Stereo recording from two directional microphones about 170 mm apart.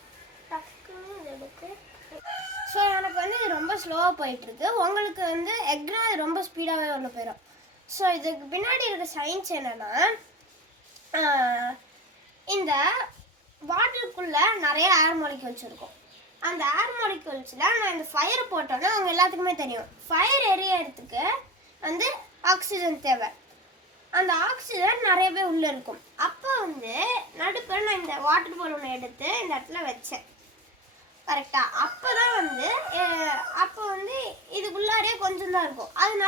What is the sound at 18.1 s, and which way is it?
Speech, 15° right (ahead or behind).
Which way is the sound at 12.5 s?
25° right (ahead or behind).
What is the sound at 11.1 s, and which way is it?
A child's voice, 20° right (ahead or behind).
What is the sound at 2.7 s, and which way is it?
A woman's voice, 20° right (ahead or behind).